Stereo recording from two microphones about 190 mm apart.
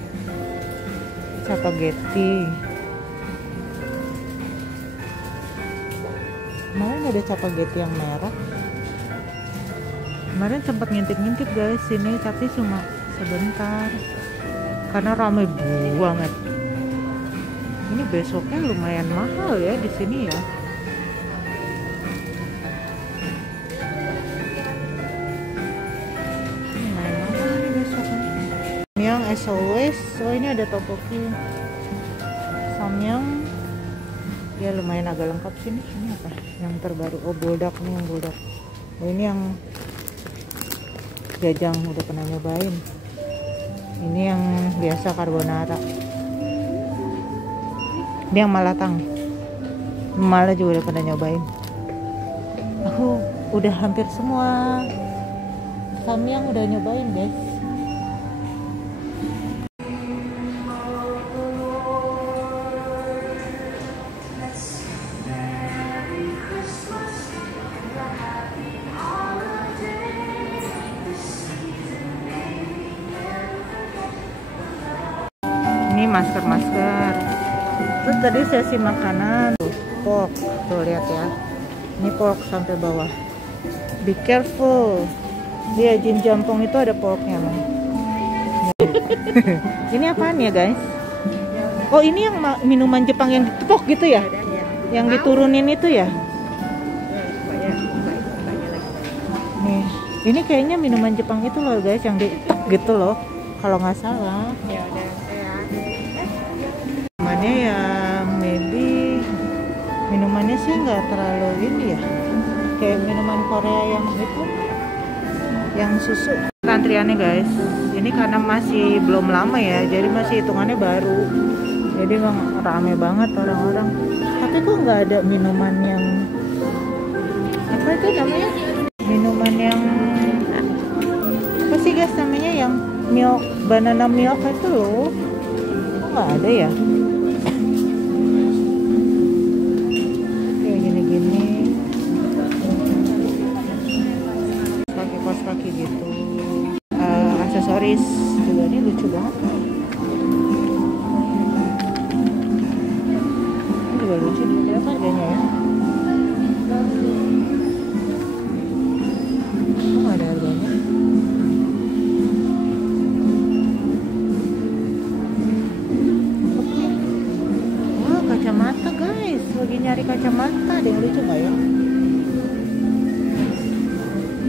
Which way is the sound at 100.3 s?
5° left (ahead or behind).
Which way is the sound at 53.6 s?
10° left (ahead or behind).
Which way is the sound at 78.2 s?
10° right (ahead or behind).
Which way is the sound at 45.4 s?
10° left (ahead or behind).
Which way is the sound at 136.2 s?
10° left (ahead or behind).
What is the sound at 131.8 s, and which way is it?
Music, 5° left (ahead or behind).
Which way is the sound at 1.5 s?
10° left (ahead or behind).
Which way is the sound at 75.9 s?
5° right (ahead or behind).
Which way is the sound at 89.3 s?
5° left (ahead or behind).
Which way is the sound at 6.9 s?
20° left (ahead or behind).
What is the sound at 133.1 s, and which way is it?
Speech, 10° left (ahead or behind).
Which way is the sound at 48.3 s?
5° right (ahead or behind).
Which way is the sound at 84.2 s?
Centre (ahead or behind).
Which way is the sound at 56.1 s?
25° left (ahead or behind).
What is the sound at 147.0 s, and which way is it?
Music, centre (ahead or behind).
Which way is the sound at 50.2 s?
Centre (ahead or behind).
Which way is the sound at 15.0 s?
Centre (ahead or behind).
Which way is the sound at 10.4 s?
5° left (ahead or behind).